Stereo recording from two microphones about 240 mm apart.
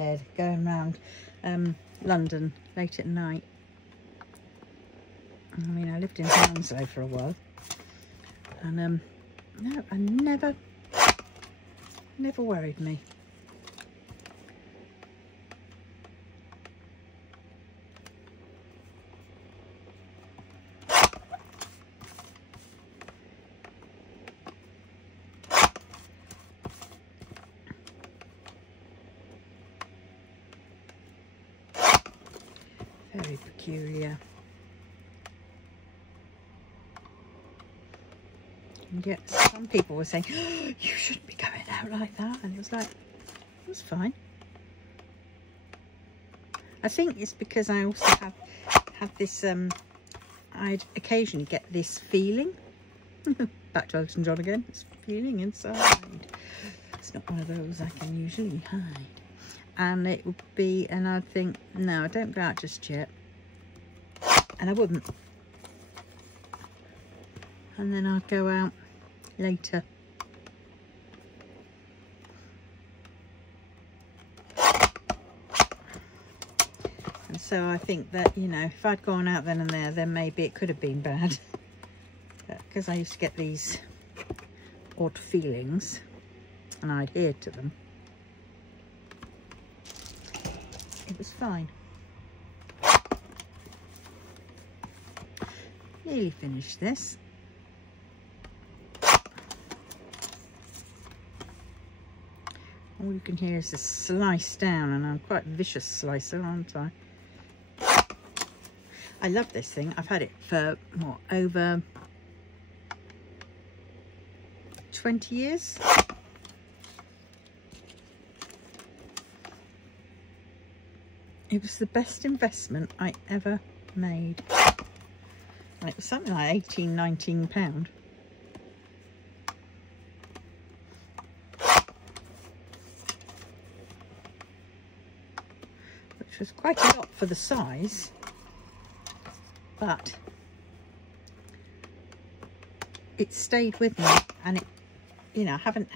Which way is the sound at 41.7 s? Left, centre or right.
Centre.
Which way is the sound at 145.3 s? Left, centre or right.
Centre.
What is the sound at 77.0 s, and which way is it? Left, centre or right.
Clip-clop, centre.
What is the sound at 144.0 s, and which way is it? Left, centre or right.
Speech, centre.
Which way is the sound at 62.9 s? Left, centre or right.
Left.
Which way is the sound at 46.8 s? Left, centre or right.
Centre.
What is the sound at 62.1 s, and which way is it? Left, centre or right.
Speech, left.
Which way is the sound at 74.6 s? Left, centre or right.
Centre.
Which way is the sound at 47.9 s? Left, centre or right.
Centre.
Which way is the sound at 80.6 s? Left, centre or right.
Centre.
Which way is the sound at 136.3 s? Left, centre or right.
Centre.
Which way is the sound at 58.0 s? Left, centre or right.
Centre.